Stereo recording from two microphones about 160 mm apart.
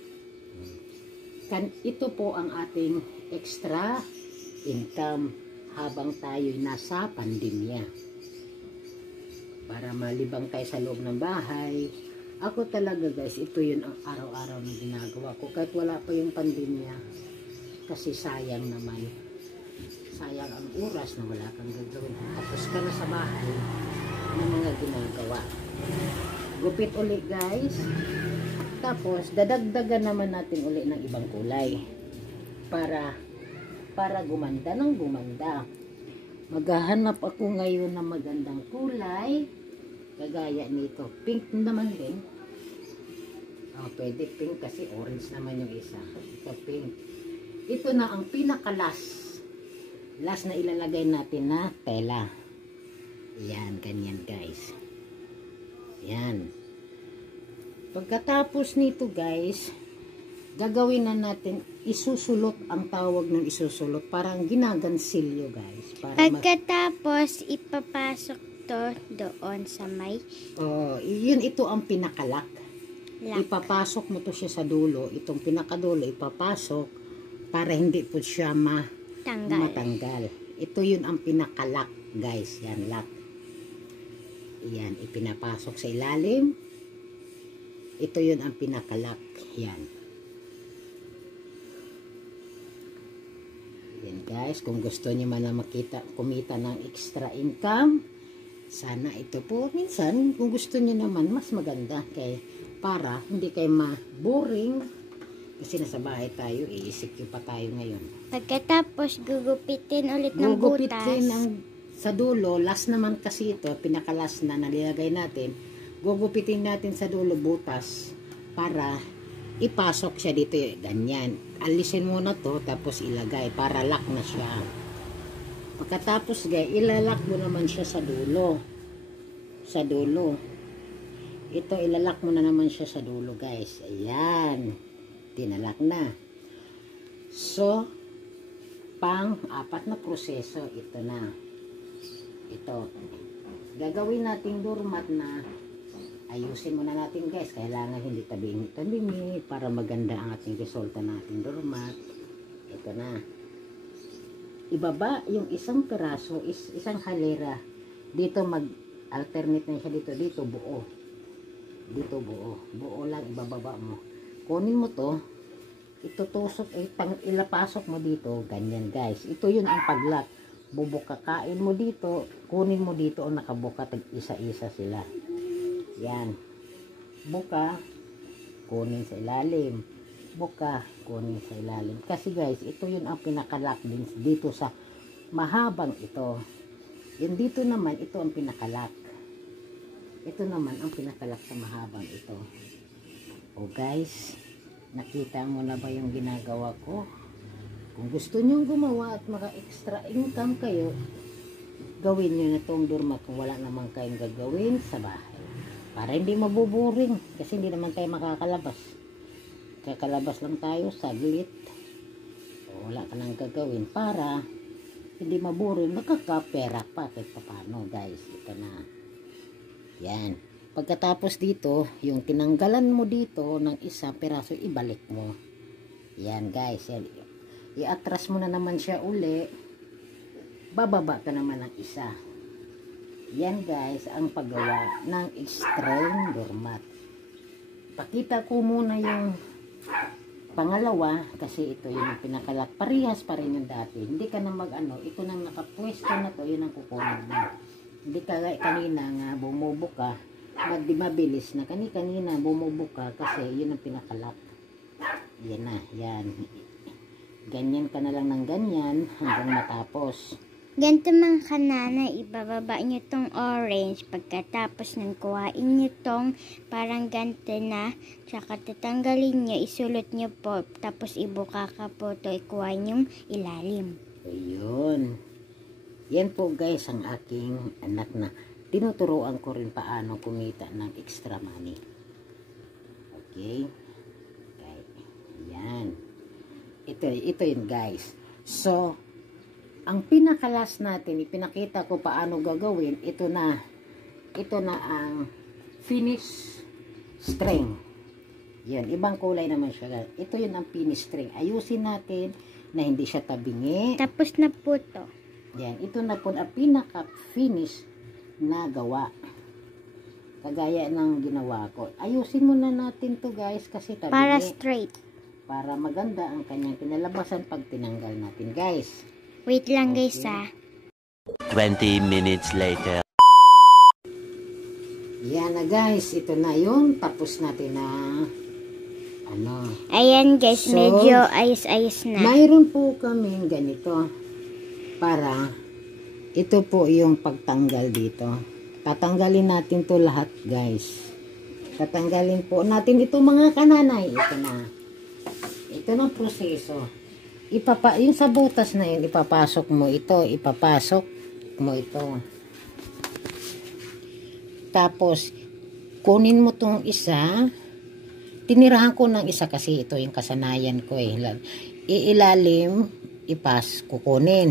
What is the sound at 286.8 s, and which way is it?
A woman's voice, 50° left (ahead or behind).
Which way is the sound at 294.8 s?
40° left (ahead or behind).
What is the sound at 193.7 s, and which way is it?
Speech, 50° right (ahead or behind).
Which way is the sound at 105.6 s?
45° left (ahead or behind).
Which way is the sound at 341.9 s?
40° left (ahead or behind).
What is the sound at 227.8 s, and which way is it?
Speech, 50° left (ahead or behind).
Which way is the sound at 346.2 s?
45° left (ahead or behind).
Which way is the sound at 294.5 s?
25° left (ahead or behind).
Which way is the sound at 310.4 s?
30° left (ahead or behind).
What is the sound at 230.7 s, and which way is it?
Speech, 55° left (ahead or behind).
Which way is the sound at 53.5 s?
55° left (ahead or behind).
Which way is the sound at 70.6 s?
50° left (ahead or behind).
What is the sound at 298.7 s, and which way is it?
A child's voice, 40° left (ahead or behind).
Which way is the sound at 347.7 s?
55° left (ahead or behind).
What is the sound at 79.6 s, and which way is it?
Speech, 45° left (ahead or behind).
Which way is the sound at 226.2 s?
70° left (ahead or behind).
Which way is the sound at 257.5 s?
30° left (ahead or behind).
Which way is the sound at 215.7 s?
30° left (ahead or behind).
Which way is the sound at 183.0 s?
30° left (ahead or behind).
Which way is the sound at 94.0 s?
25° left (ahead or behind).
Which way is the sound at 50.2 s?
35° left (ahead or behind).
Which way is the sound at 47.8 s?
30° left (ahead or behind).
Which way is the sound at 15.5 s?
25° left (ahead or behind).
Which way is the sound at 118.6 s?
40° left (ahead or behind).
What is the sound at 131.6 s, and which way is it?
A woman's voice, 40° left (ahead or behind).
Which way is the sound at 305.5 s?
35° left (ahead or behind).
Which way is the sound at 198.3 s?
25° right (ahead or behind).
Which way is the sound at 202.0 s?
45° left (ahead or behind).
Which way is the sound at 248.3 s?
50° left (ahead or behind).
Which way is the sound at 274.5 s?
40° left (ahead or behind).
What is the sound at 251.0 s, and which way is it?
Speech, 45° left (ahead or behind).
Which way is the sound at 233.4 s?
40° left (ahead or behind).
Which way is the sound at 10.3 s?
5° left (ahead or behind).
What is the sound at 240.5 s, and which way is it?
Speech, 35° left (ahead or behind).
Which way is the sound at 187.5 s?
40° left (ahead or behind).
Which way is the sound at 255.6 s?
45° left (ahead or behind).